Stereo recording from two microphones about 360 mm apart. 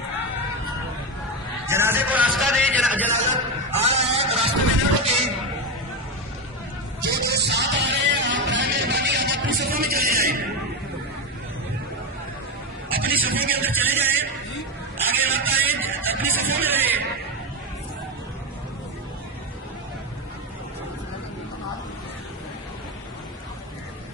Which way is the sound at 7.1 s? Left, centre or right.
Right.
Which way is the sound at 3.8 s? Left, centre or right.
Centre.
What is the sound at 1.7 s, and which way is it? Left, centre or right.
A man's voice, centre.